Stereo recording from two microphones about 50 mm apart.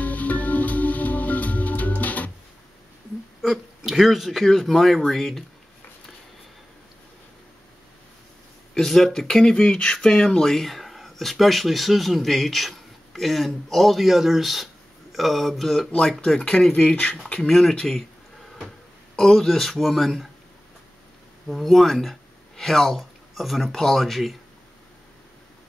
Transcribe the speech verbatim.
Uh, here's, here's my read, is that the Kenny Veach family, especially Susan Veach, and all the others, uh, the, like the Kenny Veach community, owe this woman one hell of an apology.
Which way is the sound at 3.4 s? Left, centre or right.
Centre.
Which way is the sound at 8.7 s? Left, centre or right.
Centre.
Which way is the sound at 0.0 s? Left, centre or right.
Left.